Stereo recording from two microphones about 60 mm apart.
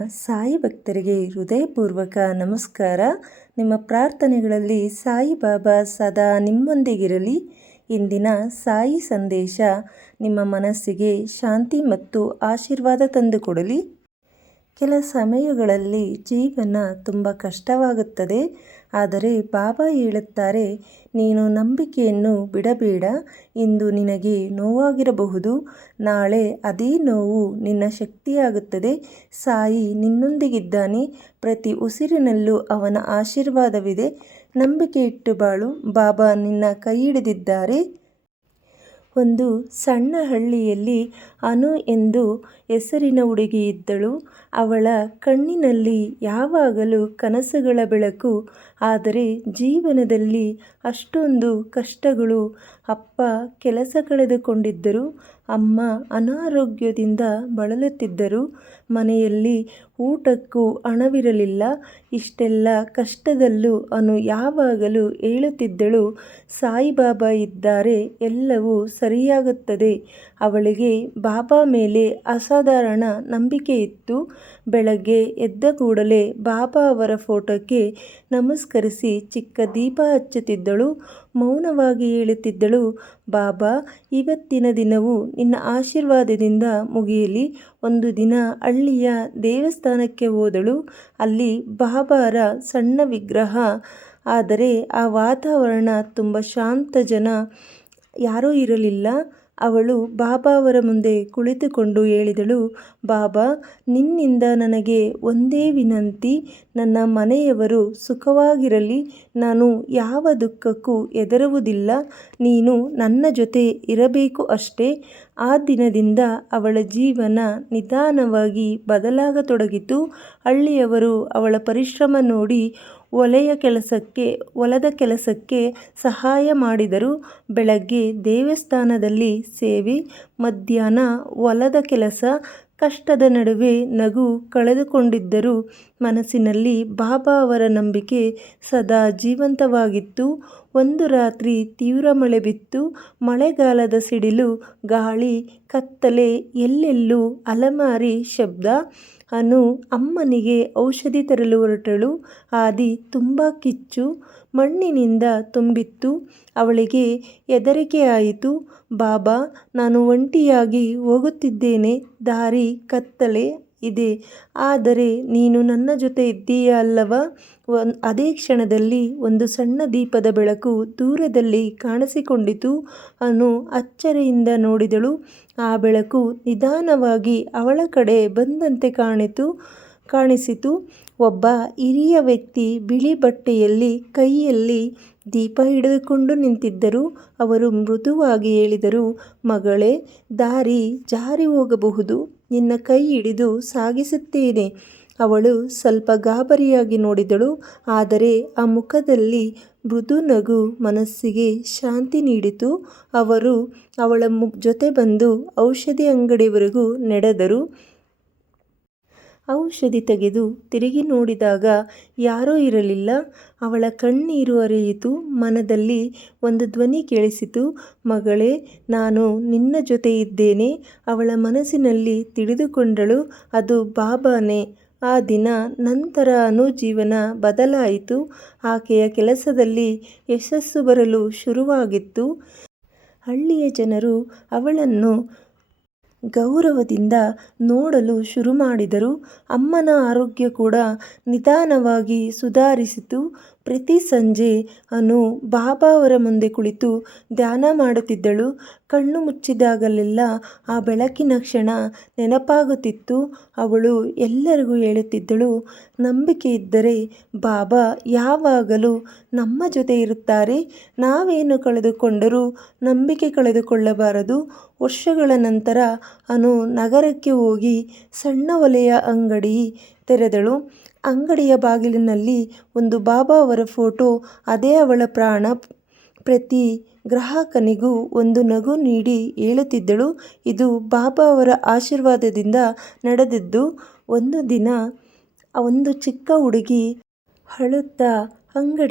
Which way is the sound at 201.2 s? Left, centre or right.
Right.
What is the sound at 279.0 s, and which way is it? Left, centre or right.
A woman's voice, right.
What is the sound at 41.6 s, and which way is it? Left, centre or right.
A woman's voice, right.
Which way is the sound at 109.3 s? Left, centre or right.
Centre.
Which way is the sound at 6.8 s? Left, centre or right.
Right.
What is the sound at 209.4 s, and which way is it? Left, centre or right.
A woman's voice, right.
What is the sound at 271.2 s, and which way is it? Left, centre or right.
A woman's voice, right.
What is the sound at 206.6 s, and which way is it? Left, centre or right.
A woman's voice, right.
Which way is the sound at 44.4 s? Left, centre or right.
Right.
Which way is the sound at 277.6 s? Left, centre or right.
Right.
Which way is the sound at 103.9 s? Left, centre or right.
Centre.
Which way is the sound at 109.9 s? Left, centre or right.
Right.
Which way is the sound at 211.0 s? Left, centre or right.
Centre.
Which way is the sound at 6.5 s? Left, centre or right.
Right.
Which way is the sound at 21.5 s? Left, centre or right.
Right.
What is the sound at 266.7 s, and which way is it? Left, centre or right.
A woman's voice, right.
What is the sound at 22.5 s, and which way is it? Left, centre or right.
A woman's voice, right.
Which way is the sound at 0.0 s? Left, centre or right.
Right.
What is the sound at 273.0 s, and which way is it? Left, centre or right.
A woman's voice, right.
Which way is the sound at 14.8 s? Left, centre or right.
Right.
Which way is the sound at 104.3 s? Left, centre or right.
Right.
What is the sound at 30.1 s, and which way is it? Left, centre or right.
A woman's voice, right.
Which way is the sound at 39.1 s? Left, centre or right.
Right.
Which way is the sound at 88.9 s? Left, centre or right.
Right.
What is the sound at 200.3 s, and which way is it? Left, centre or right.
A woman's voice, right.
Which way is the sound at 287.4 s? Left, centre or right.
Right.